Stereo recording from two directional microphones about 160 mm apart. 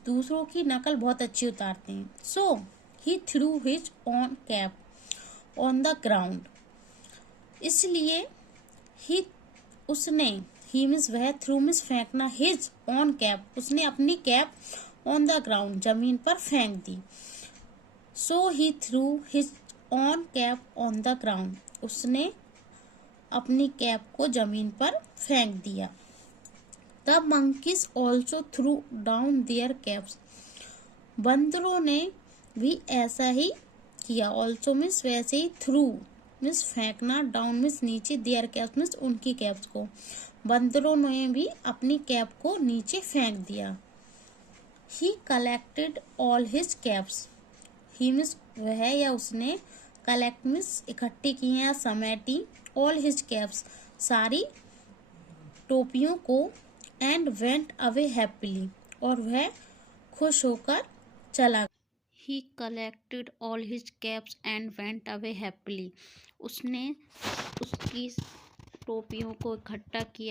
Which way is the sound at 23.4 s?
50° left (ahead or behind).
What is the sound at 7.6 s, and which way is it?
A woman's voice, 55° left (ahead or behind).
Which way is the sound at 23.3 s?
50° left (ahead or behind).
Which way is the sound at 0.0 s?
55° left (ahead or behind).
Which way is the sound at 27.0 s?
55° left (ahead or behind).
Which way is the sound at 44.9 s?
55° left (ahead or behind).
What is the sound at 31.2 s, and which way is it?
A woman's voice, 50° left (ahead or behind).